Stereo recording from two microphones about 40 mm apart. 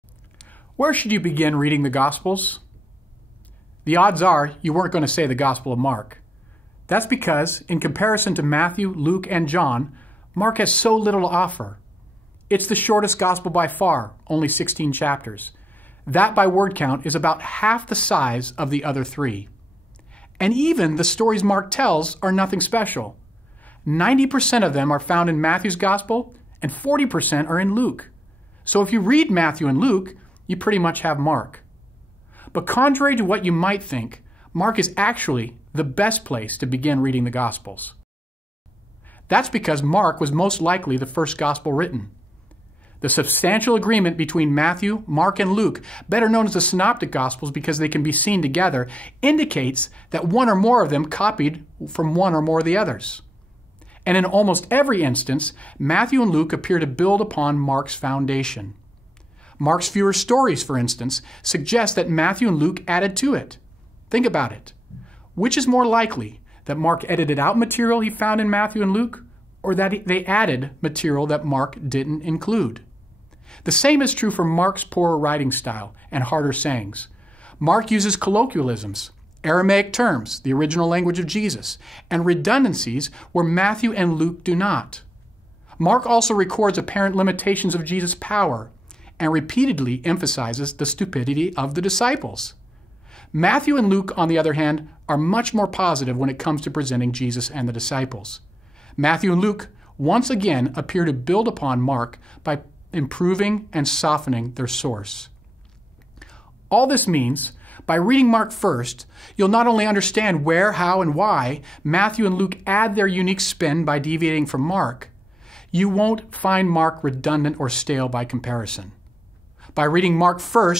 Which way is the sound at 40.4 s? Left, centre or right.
Left.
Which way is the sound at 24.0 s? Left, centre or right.
Left.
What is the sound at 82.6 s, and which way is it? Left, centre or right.
Speech, centre.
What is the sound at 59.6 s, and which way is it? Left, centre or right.
Speech, centre.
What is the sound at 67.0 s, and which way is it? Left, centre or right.
Speech, left.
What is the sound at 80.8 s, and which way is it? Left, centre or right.
Speech, centre.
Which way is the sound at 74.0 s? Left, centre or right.
Left.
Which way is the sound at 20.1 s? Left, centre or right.
Left.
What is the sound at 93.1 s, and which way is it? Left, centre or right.
Speech, left.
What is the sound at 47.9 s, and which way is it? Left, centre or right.
Speech, left.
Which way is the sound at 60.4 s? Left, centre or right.
Centre.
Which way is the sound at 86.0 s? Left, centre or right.
Centre.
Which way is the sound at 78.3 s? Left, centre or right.
Right.